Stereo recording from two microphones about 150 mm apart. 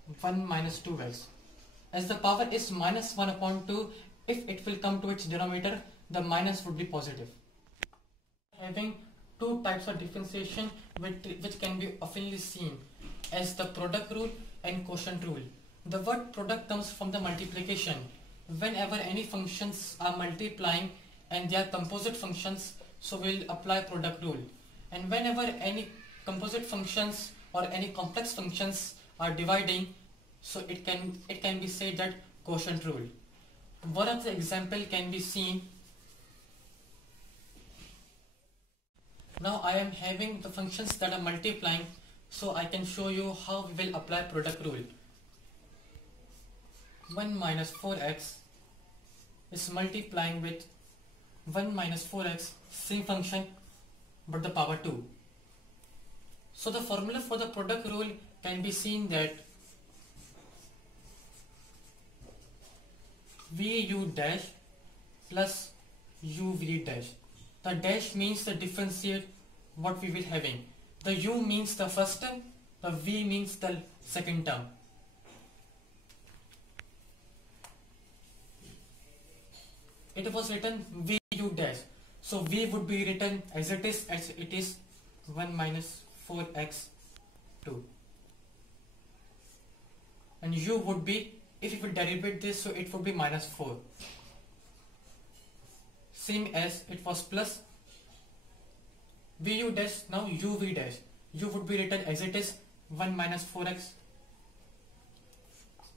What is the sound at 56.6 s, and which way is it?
Speech, 30° left (ahead or behind).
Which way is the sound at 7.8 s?
10° right (ahead or behind).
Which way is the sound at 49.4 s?
30° left (ahead or behind).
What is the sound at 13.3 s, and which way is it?
Speech, 30° left (ahead or behind).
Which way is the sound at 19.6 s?
30° left (ahead or behind).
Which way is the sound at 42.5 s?
30° left (ahead or behind).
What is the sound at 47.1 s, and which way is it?
Speech, 25° left (ahead or behind).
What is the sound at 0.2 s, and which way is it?
Speech, 25° left (ahead or behind).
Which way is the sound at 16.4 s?
30° left (ahead or behind).